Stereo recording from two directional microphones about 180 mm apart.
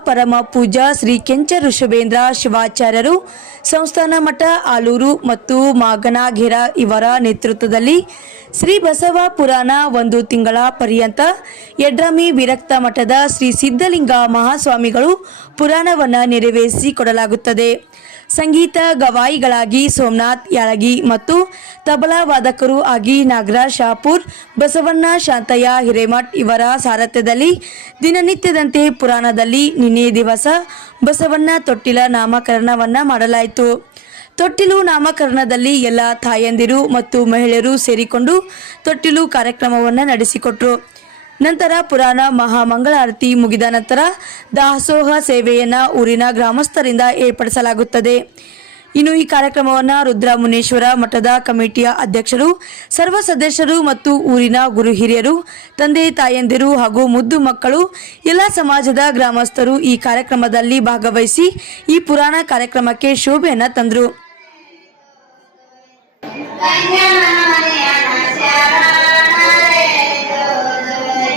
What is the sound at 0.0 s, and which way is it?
Speech, 50° right (ahead or behind).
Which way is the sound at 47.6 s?
60° right (ahead or behind).